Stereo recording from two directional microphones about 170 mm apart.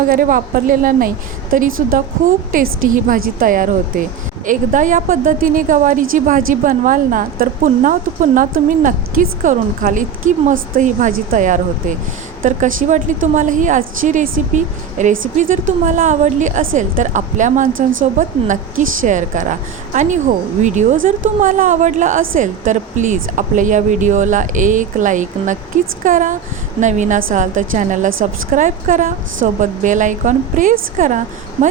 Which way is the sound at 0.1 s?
55° right (ahead or behind).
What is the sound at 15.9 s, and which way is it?
A woman's voice, 45° right (ahead or behind).